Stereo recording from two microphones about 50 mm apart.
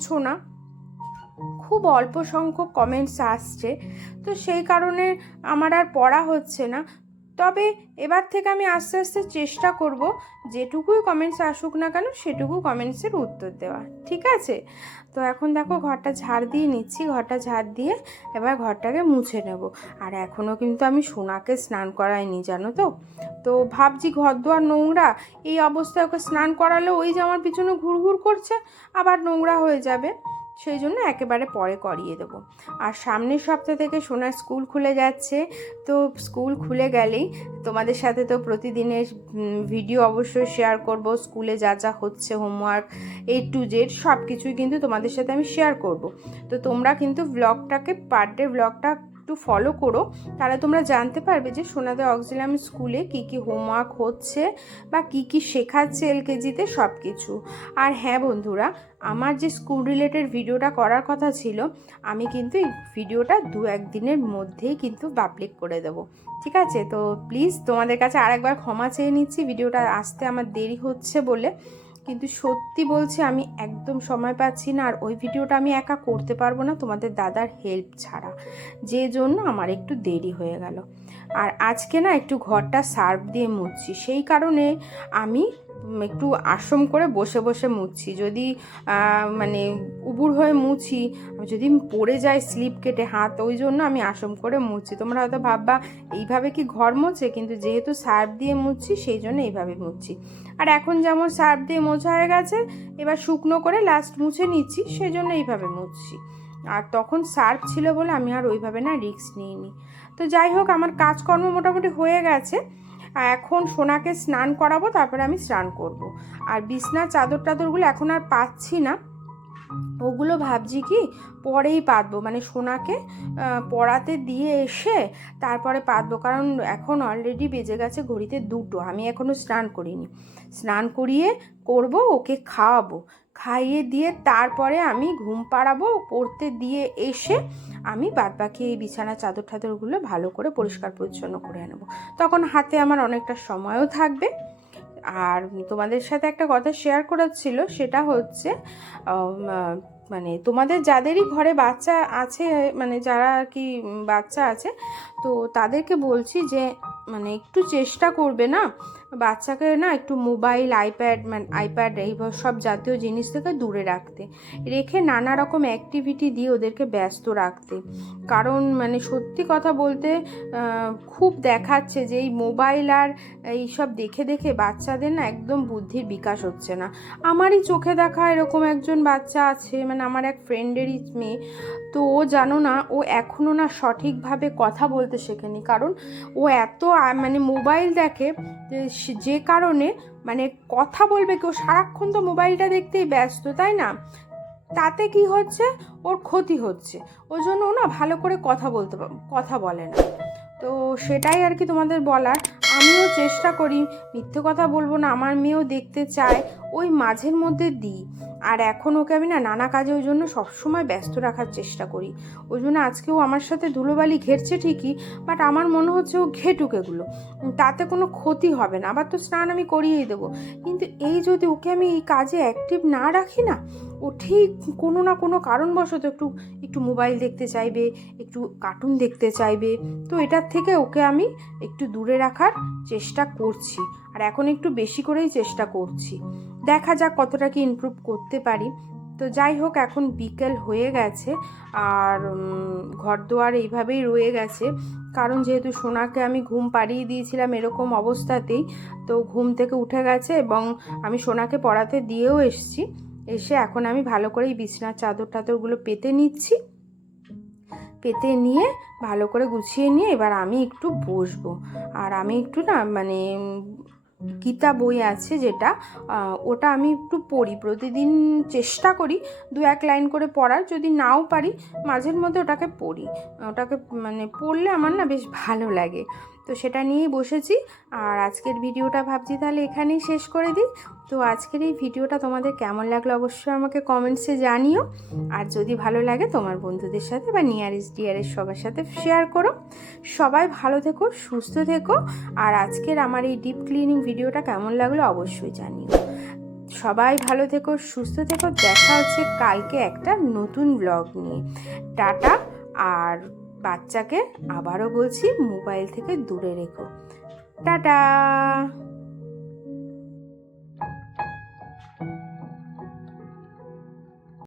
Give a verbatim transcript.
করছো না, খুব অল্প সংখ্যক কমেন্টস আসছে, তো সেই কারণে আমার আর পড়া হচ্ছে না। তবে এবার থেকে আমি আস্তে আস্তে চেষ্টা করব যেটুকুই কমেন্টস আসুক না কেন সেটুকু কমেন্টসের উত্তর দেওয়া, ঠিক আছে? তো এখন দেখো ঘরটা ঝাড় দিয়ে নিচ্ছি, ঘরটা ঝাড় দিয়ে এবার ঘরটাকে মুছে নেব। আর এখনও কিন্তু আমি সোনাকে স্নান করাইনি, জানো তো। তো ভাবছি ঘর দুয়ার নোংরা, এই অবস্থায় ওকে স্নান করালে ওই যে আমার পিছনে ঘুরঘুর করছে, আবার নোংরা হয়ে যাবে, সেই জন্য একেবারে পরে করিয়ে দেবো। আর সামনের সপ্তাহ থেকে সোনার স্কুল খুলে যাচ্ছে, তো স্কুল খুলে গেলেই তোমাদের সাথে তো প্রতিদিনের ভিডিও অবশ্যই শেয়ার করব। স্কুলে যা যা হচ্ছে, হোমওয়ার্ক এ টু জেড সব কিছুই কিন্তু তোমাদের সাথে আমি শেয়ার করব। তো তোমরা কিন্তু ব্লগটাকে, পার ডে ব্লগটা একটু ফলো করো, তাহলে তোমরা জানতে পারবে যে সোনাদের অক্সিলিয়াম স্কুলে কি কি হোমওয়ার্ক হচ্ছে বা কি কি শেখাচ্ছে এলকেজিতে সব কিছু। আর হ্যাঁ বন্ধুরা, আমার যে স্কুল রিলেটেড ভিডিওটা করার কথা ছিল, আমি কিন্তু এই ভিডিওটা দু একদিনের মধ্যেই কিন্তু পাবলিক করে দেব, ঠিক আছে? তো প্লিজ তোমাদের কাছে আরেকবার ক্ষমা চেয়ে নিচ্ছি, ভিডিওটা আসতে আমার দেরি হচ্ছে বলে। কিন্তু সত্যি বলছি আমি একদম সময় পাচ্ছি না, আর ওই ভিডিওটা আমি একা করতে পারবো না তোমাদের দাদার হেল্প ছাড়া, যে জন্য আমার একটু দেরি হয়ে গেল। আর আজকে না একটু ঘরটা সার্ফ দিয়ে মুছছি, সেই কারণে আমি একটু আশ্রম করে বসে বসে মুছছি। যদি মানে উবুর হয়ে মুছি, যদি পড়ে যায় স্লিপ কেটে হাত, ওই জন্য আমি আশ্রম করে মুছছি। তোমরা হয়তো ভাববা এইভাবে কি ঘর মোছে, কিন্তু যেহেতু সার্ফ দিয়ে মুছছি সেই জন্য এইভাবে মুছছি। আর এখন যেমন সার্ফ দিয়ে মোছা হয়ে গেছে, এবার শুকনো করে লাস্ট মুছে নিচ্ছি, সেই জন্য এইভাবে মুছছি। আর তখন সার্ফ ছিল বলে আমি আর ওইভাবে না রিস্ক নিইনি। তো যাই হোক, আমার কাজকর্ম মোটামুটি হয়ে গেছে। এখন সোনাকে স্নান করাবো, তারপরে আমি স্নান করব। আর বিছনার চাদর টাদরগুলো এখন আর পাচ্ছি না, ওগুলো ভাবছি কি পরেই পাতবো, মানে সোনাকে পড়াতে দিয়ে এসে তারপরে পাতবো। কারণ এখন অলরেডি বেজে গেছে ঘড়িতে দুটো, আমি এখনও স্নান করিনি। স্নান করিয়ে করব, ওকে খাওয়াবো, খাইয়ে দিয়ে তারপরে আমি ঘুম পাড়াবো। পড়তে দিয়ে এসে আমি বাদ বাকি এই বিছানা চাদর টাদরগুলো ভালো করে পরিষ্কার পরিচ্ছন্ন করে নেবো, তখন হাতে আমার অনেকটা সময়ও থাকবে। আর তোমাদের সাথে একটা কথা শেয়ার করার ছিল, সেটা হচ্ছে মানে তোমাদের যাদেরই ঘরে বাচ্চা আছে, মানে যারা আর কি বাচ্চা আছে, তো তাদেরকে বলছি যে মানে একটু চেষ্টা করবে না বাচ্চাকে না একটু মোবাইল, আইপ্যাড মানে আইপ্যাড এই সব জাতীয় জিনিস থেকে দূরে রাখতে, রেখে নানা রকম অ্যাক্টিভিটি দিয়ে ওদেরকে ব্যস্ত রাখতে। কারণ মানে সত্যি কথা বলতে খুব দেখাচ্ছে যে এই মোবাইল আর এইসব দেখে দেখে বাচ্চাদের না একদম বুদ্ধির বিকাশ হচ্ছে না। আমারই চোখে দেখা এরকম একজন বাচ্চা আছে, মানে আমার এক ফ্রেন্ডেরই মেয়ে, তো ও জানো না ও এখনও না সঠিকভাবে কথা বলতে শেখেনি, কারণ ও এত মানে মোবাইল দেখে যে কারণে মানে কথা বলবে কেউ সারাক্ষণ তো মোবাইলটা দেখতেই ব্যস্ত, তাই না? তাতে কি হচ্ছে, ওর ক্ষতি হচ্ছে, ওই জন্য ও না ভালো করে কথা বলতে কথা বলে না। তো সেটাই আর কি তোমাদের বলার। আমিও চেষ্টা করি, মিথ্যে কথা বলবো না, আমার মেয়েও দেখতে চায়, ওই মাঝের মধ্যে দিই। আর এখন ওকে আমি না নানা কাজে ওই জন্য সবসময় ব্যস্ত রাখার চেষ্টা করি। ওই জন্য আজকেও আমার সাথে ধুলোবালি ঘেরছে ঠিকই, বাট আমার মনে হচ্ছে ও ঘেটুক, এগুলো তাতে কোনো ক্ষতি হবে না, আবার তো স্নান আমি করিয়েই দেবো। কিন্তু এই যদি ওকে আমি এই কাজে অ্যাক্টিভ না রাখি না, ও ঠিক কোনো না কোনো কারণবশত একটু একটু মোবাইল দেখতে চাইবে, একটু কার্টুন দেখতে চাইবে। তো এটার থেকে ওকে আমি একটু দূরে রাখার চেষ্টা করছি, আর এখন একটু বেশি করেই চেষ্টা করছি। দেখা যাক কতটা কি ইমপ্রুভ করতে পারি। তো যাই হোক, এখন বিকেল হয়ে গেছে আর ঘরদোয়ার এইভাবেই রয়ে গেছে, কারণ যেহেতু সোনাকে আমি ঘুম পাড়িয়ে দিয়েছিলাম এরকম অবস্থাতেই, তো ঘুম থেকে উঠে গেছে এবং আমি সোনাকে পড়াতে দিয়েও এসছি। এসে এখন আমি ভালো করে এই বিছনার চাদর টাদরগুলো পেতে নিচ্ছি, পেতে নিয়ে ভালো করে গুছিয়ে নিয়ে এবার আমি একটু বসবো। আর আমি একটু না মানে গীতা বই আছে যেটা, ওটা আমি একটু পড়ি, প্রতিদিন চেষ্টা করি দু এক লাইন করে পড়ার, যদি নাও পারি মাঝের মধ্যে ওটাকে পড়ি, ওটাকে মানে পড়লে আমার না বেশ ভালো লাগে। তো সেটা নিয়েই বসেছি। আর আজকের ভিডিওটা ভাবছি তাহলে এখানেই শেষ করে দিই। তো আজকের এই ভিডিওটা তোমাদের কেমন লাগলো অবশ্যই আমাকে কমেন্টসে জানিও, আর যদি ভালো লাগে তোমার বন্ধুদের সাথে বা নিয়ারেস্ট ডিয়ারেস্ট সবার সাথে শেয়ার করো। সবাই ভালো থেকো, সুস্থ থেকো। আর আজকের আমার এই ডিপ ক্লিনিং ভিডিওটা কেমন লাগলো অবশ্যই জানিও। সবাই ভালো থেকো, সুস্থ থেকো। দেখা হচ্ছে কালকে একটা নতুন ব্লগ নিয়ে। টাটা। আর বাচ্চাকে আবারও বলছি, মোবাইল থেকে দূরে রেখো। টাটা।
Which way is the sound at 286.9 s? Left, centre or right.
Right.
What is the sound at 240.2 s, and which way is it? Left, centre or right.
Speech, right.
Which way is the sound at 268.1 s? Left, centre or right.
Right.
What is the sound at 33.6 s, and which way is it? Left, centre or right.
Speech, right.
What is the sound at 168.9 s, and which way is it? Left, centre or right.
Speech, right.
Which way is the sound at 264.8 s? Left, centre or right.
Right.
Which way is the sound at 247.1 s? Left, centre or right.
Right.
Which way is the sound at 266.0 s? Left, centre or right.
Right.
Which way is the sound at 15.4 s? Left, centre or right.
Right.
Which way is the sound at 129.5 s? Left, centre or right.
Right.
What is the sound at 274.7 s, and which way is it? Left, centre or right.
A woman's voice, centre.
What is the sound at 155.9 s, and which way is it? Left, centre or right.
A woman's voice, right.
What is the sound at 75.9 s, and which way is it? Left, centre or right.
Speech, centre.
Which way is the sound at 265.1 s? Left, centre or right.
Right.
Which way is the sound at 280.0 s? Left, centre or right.
Right.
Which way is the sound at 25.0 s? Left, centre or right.
Right.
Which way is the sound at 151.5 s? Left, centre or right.
Centre.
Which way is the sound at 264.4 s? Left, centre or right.
Right.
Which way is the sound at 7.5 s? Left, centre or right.
Right.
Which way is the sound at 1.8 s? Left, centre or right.
Right.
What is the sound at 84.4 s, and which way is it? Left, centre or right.
Speech, right.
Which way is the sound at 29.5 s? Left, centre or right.
Right.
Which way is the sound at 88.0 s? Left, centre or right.
Right.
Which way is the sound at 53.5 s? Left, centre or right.
Right.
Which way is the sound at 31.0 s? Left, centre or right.
Right.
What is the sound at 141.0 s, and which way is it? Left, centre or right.
A woman's voice, right.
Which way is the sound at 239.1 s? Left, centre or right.
Right.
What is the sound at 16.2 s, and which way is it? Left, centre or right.
A woman's voice, right.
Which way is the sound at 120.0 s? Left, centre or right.
Right.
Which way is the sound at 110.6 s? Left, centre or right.
Right.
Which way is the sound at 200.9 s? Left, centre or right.
Right.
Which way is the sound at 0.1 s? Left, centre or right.
Right.